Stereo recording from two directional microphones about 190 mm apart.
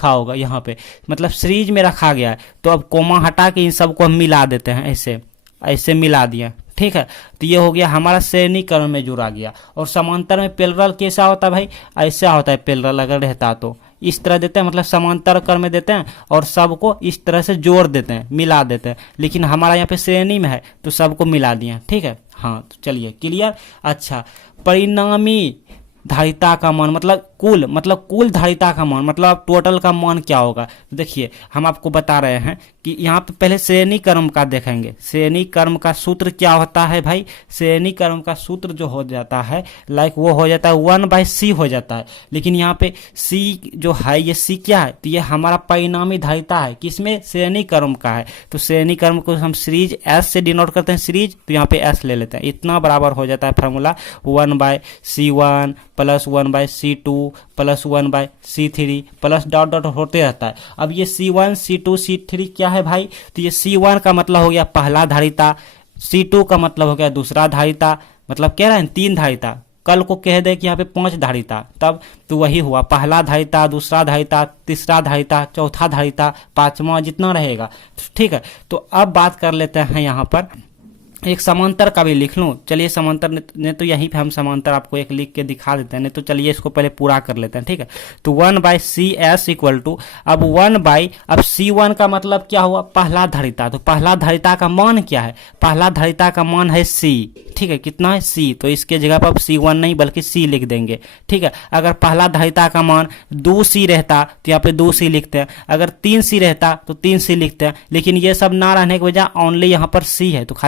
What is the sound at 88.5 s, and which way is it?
Speech, 50° left (ahead or behind).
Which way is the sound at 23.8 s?
40° left (ahead or behind).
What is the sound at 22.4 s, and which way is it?
Speech, 35° left (ahead or behind).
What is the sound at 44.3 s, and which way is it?
Speech, 45° left (ahead or behind).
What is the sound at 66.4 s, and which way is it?
A man's voice, 35° left (ahead or behind).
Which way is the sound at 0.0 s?
30° left (ahead or behind).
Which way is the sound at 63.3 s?
40° left (ahead or behind).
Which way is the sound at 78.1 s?
40° left (ahead or behind).